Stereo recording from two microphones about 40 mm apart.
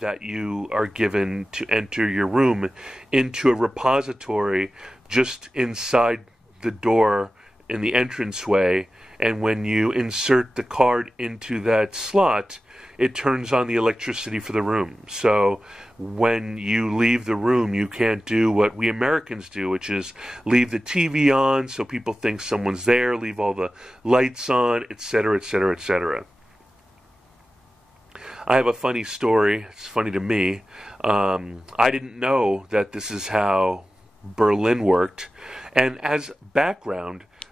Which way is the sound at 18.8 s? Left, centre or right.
Centre.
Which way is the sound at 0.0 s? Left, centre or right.
Centre.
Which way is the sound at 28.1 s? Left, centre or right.
Centre.